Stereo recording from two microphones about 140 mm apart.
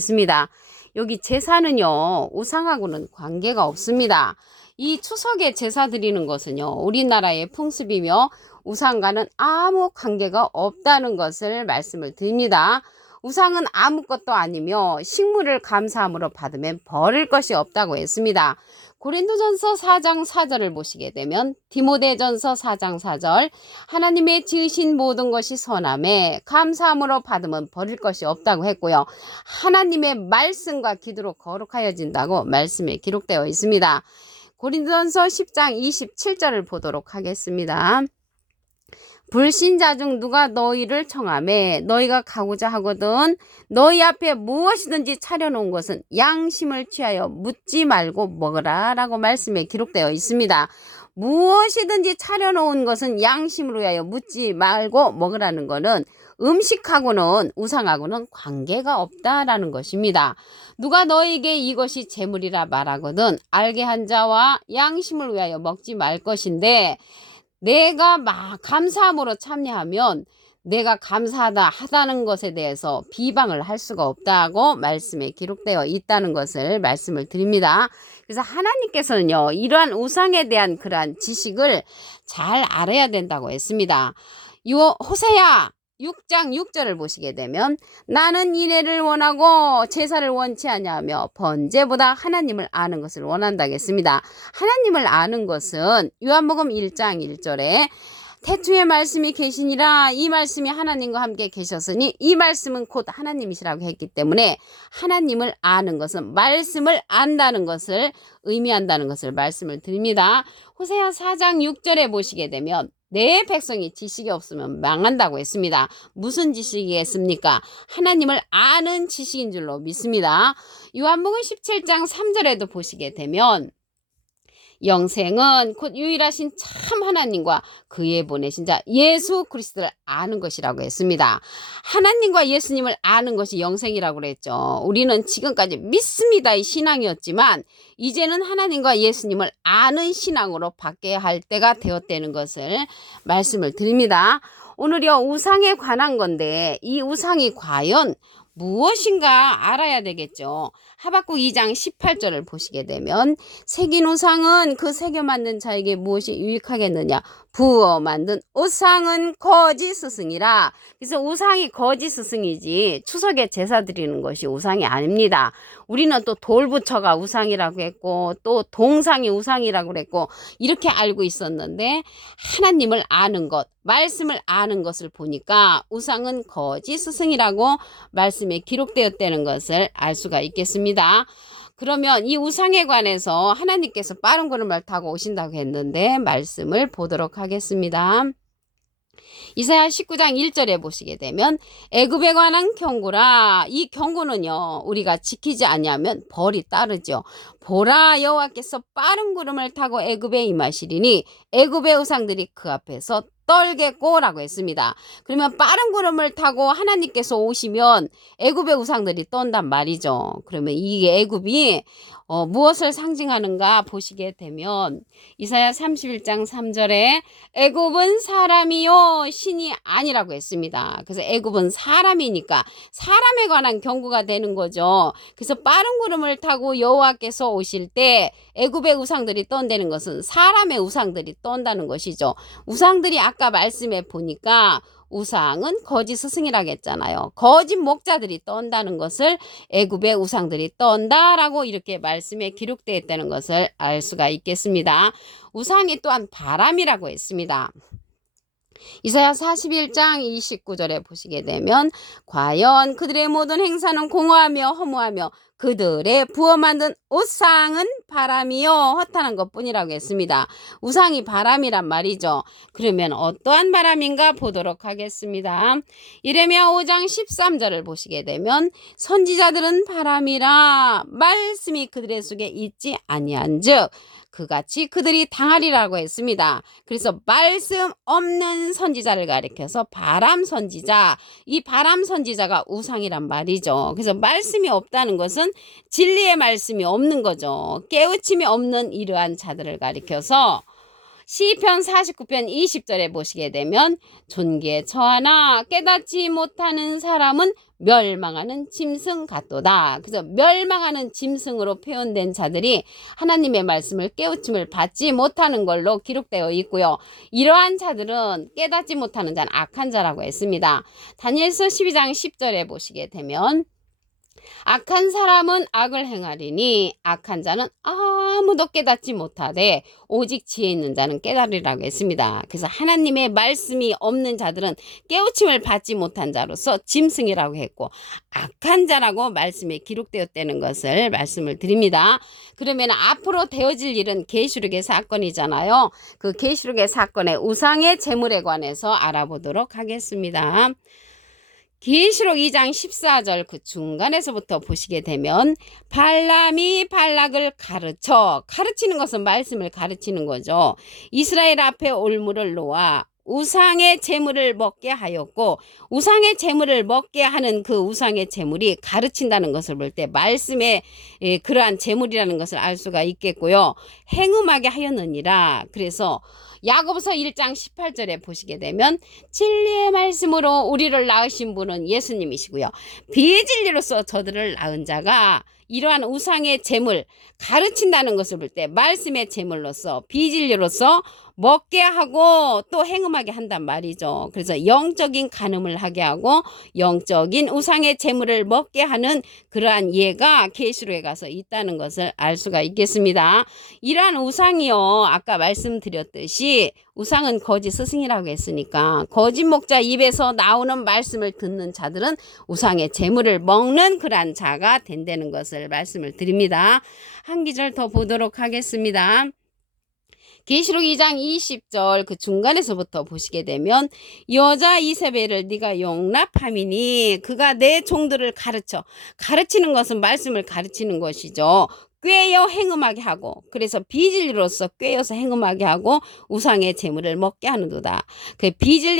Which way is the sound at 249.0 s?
30° left (ahead or behind).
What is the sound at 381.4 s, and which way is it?
A woman's voice, 50° left (ahead or behind).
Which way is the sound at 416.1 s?
55° left (ahead or behind).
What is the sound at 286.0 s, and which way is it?
A woman's voice, 45° left (ahead or behind).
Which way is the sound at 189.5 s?
35° left (ahead or behind).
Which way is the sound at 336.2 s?
20° left (ahead or behind).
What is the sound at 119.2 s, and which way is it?
A woman's voice, 30° left (ahead or behind).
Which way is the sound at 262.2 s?
30° left (ahead or behind).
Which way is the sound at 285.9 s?
45° left (ahead or behind).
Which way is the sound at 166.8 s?
10° left (ahead or behind).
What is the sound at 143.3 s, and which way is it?
A woman's voice, 30° left (ahead or behind).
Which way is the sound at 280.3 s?
30° left (ahead or behind).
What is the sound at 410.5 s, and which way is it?
A woman's voice, 40° left (ahead or behind).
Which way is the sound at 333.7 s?
40° left (ahead or behind).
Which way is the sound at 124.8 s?
40° left (ahead or behind).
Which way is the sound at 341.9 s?
50° left (ahead or behind).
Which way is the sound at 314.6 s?
40° left (ahead or behind).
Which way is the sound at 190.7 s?
35° left (ahead or behind).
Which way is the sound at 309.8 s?
40° left (ahead or behind).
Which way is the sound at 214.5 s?
40° left (ahead or behind).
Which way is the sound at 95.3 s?
20° left (ahead or behind).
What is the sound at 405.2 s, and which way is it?
Speech, 65° left (ahead or behind).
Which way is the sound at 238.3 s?
35° left (ahead or behind).